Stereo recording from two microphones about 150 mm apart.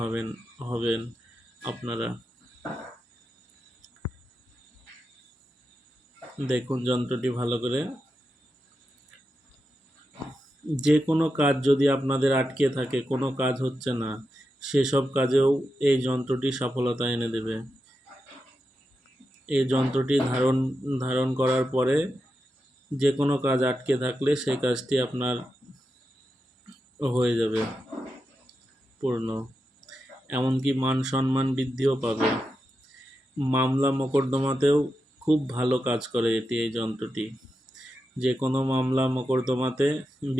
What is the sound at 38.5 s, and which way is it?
Speech, 15° right (ahead or behind).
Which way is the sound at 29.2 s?
30° right (ahead or behind).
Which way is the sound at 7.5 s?
10° right (ahead or behind).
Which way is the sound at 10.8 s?
5° right (ahead or behind).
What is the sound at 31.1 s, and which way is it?
Speech, 15° right (ahead or behind).